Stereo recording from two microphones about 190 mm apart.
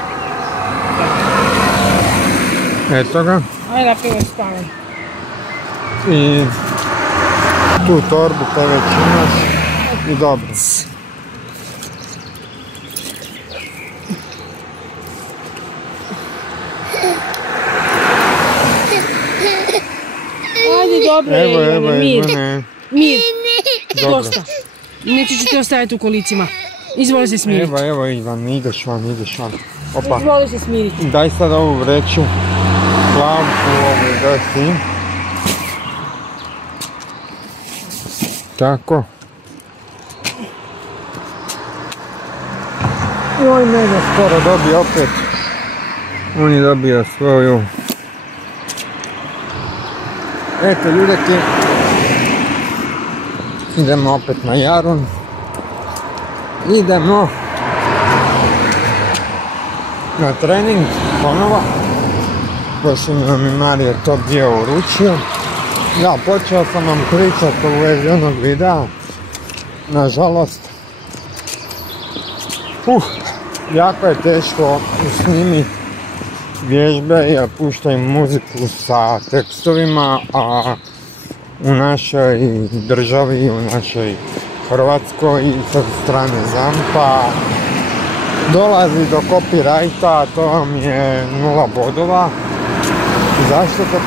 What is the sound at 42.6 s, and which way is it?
Vehicle, 15° right (ahead or behind).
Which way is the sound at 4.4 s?
45° right (ahead or behind).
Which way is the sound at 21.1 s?
30° right (ahead or behind).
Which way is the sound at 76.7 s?
10° left (ahead or behind).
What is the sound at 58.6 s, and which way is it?
Vehicle, 60° left (ahead or behind).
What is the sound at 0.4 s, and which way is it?
Vehicle, 15° right (ahead or behind).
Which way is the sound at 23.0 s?
45° right (ahead or behind).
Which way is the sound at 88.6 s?
25° left (ahead or behind).